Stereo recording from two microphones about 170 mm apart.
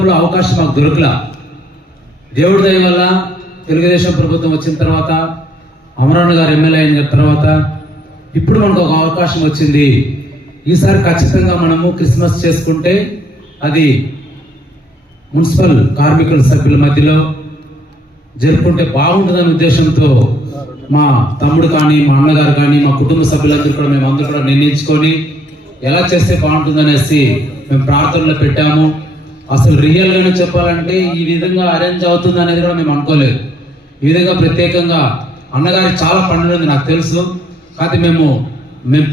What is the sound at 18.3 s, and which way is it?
A man's voice, 60° left (ahead or behind).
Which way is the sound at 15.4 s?
60° left (ahead or behind).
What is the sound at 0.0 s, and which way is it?
A man's voice, 70° left (ahead or behind).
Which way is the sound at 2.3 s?
60° left (ahead or behind).